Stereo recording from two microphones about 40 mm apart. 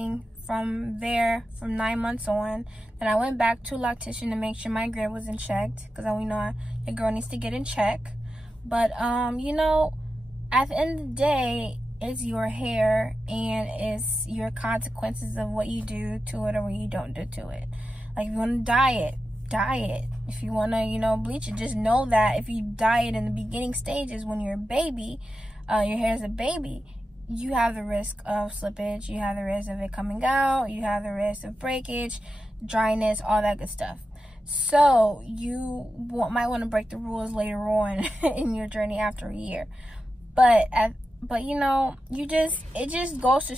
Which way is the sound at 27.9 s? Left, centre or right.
Right.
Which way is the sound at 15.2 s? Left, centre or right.
Right.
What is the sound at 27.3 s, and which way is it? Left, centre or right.
A woman's voice, right.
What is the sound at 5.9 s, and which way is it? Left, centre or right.
A woman's voice, right.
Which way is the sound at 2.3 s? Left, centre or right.
Centre.